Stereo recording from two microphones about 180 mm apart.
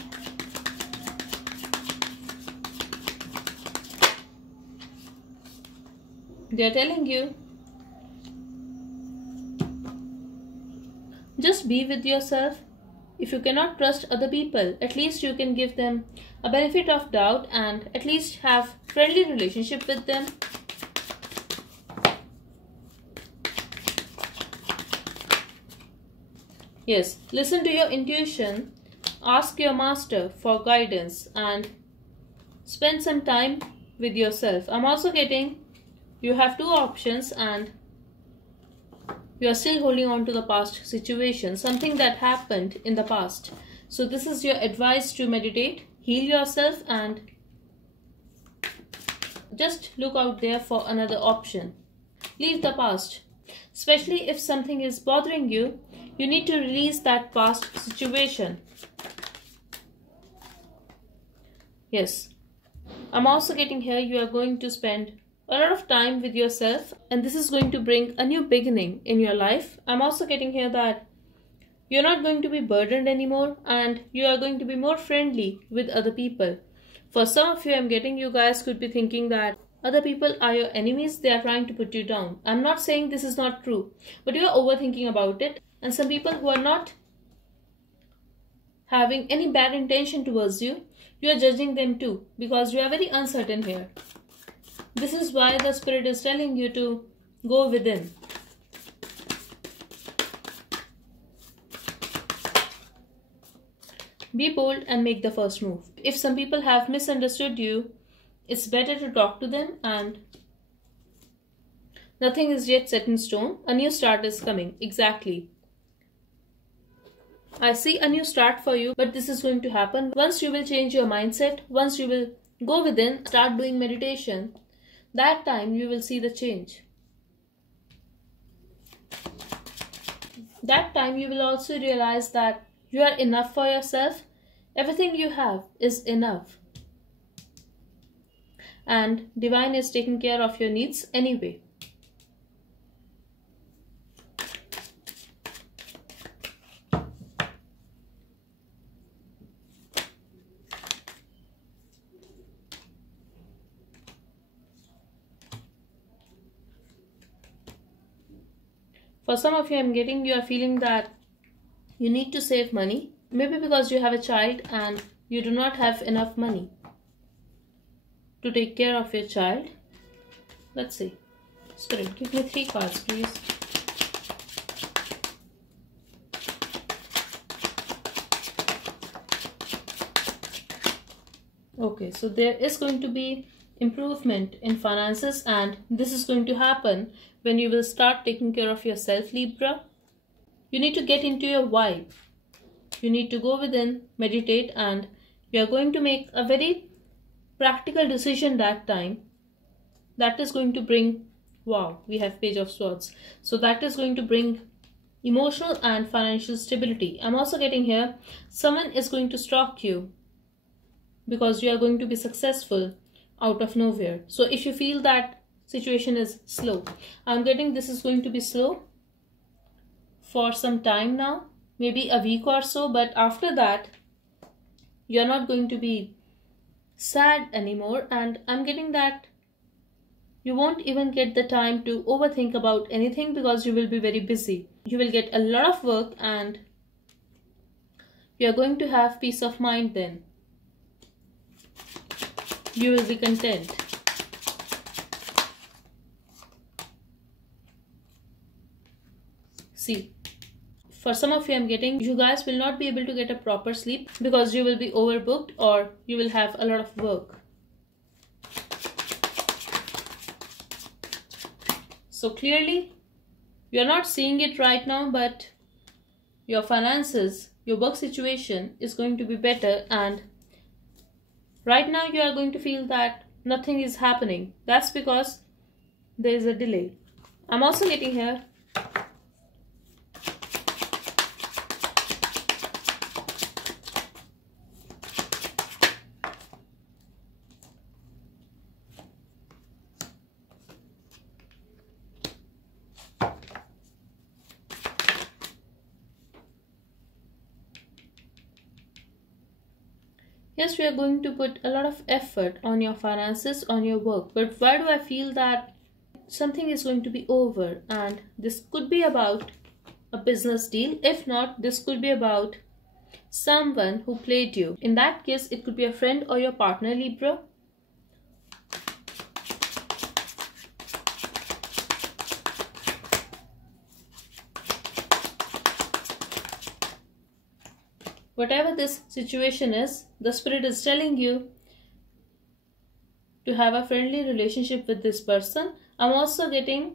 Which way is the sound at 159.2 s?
50° left (ahead or behind).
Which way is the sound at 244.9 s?
35° left (ahead or behind).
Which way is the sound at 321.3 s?
35° left (ahead or behind).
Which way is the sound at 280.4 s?
35° left (ahead or behind).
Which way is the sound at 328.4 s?
50° left (ahead or behind).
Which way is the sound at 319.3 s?
35° left (ahead or behind).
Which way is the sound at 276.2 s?
50° left (ahead or behind).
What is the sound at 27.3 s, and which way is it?
Speech, 45° left (ahead or behind).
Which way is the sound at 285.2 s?
30° left (ahead or behind).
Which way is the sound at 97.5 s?
40° left (ahead or behind).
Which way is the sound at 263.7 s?
45° left (ahead or behind).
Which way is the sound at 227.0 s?
50° left (ahead or behind).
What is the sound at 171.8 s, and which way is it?
Speech, 35° left (ahead or behind).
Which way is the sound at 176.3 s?
35° left (ahead or behind).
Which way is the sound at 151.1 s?
45° left (ahead or behind).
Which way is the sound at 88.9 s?
45° left (ahead or behind).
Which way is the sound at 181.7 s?
40° left (ahead or behind).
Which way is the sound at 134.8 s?
45° left (ahead or behind).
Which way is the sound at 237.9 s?
45° left (ahead or behind).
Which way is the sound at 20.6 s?
40° left (ahead or behind).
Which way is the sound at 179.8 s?
35° left (ahead or behind).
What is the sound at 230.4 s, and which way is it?
Speech, 50° left (ahead or behind).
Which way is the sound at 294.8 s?
35° left (ahead or behind).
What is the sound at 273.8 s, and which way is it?
A woman's voice, 50° left (ahead or behind).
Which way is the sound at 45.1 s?
45° left (ahead or behind).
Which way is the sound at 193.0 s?
40° left (ahead or behind).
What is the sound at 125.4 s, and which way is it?
Speech, 45° left (ahead or behind).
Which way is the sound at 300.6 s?
50° left (ahead or behind).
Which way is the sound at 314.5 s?
50° left (ahead or behind).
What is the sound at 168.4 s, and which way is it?
A woman's voice, 50° left (ahead or behind).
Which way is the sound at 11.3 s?
45° left (ahead or behind).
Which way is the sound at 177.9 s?
25° left (ahead or behind).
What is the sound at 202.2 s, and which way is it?
Speech, 40° left (ahead or behind).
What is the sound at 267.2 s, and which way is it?
Speech, 45° left (ahead or behind).